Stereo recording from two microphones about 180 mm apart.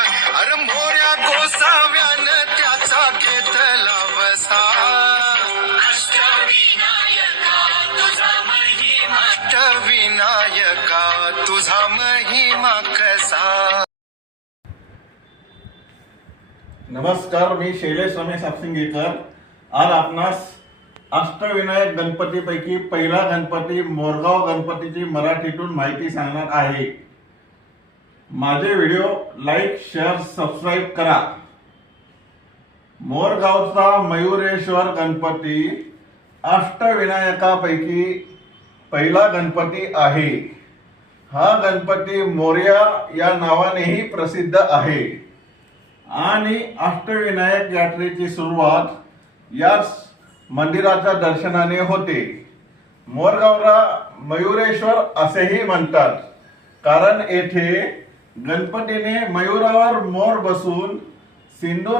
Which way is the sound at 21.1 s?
10° right (ahead or behind).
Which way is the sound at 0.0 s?
20° right (ahead or behind).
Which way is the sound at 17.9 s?
10° right (ahead or behind).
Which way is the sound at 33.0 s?
10° right (ahead or behind).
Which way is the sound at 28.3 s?
10° right (ahead or behind).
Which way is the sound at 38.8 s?
10° right (ahead or behind).